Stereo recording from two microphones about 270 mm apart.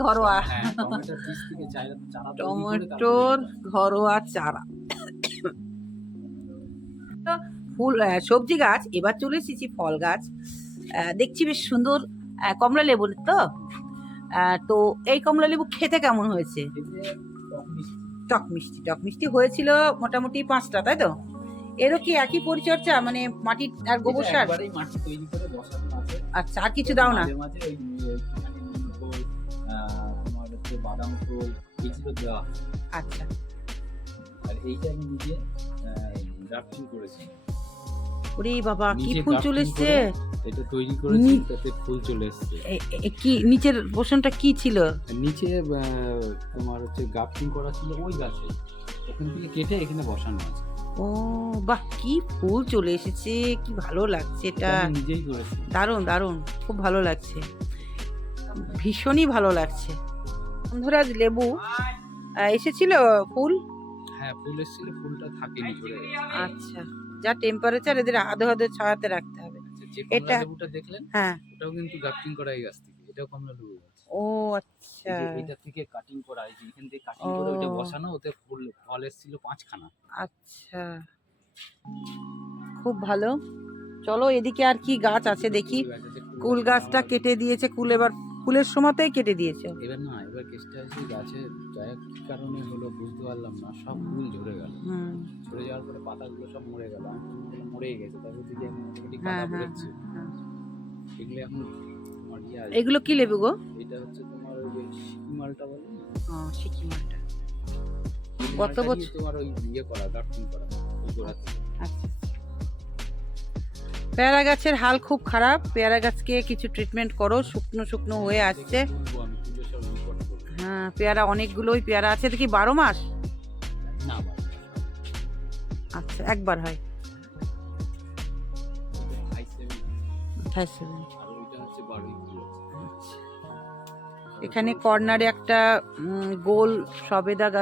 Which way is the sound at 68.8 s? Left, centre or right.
Centre.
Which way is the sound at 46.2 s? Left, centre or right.
Centre.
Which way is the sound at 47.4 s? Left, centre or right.
Centre.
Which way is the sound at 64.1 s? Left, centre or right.
Left.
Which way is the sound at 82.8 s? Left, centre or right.
Centre.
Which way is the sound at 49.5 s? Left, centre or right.
Left.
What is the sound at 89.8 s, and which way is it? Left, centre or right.
Speech, left.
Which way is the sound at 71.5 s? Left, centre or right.
Left.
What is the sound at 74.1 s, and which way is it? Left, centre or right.
Speech, centre.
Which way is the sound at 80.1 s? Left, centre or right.
Centre.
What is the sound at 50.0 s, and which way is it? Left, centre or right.
Speech, centre.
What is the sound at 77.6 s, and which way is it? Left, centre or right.
Speech, left.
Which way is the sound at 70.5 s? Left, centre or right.
Left.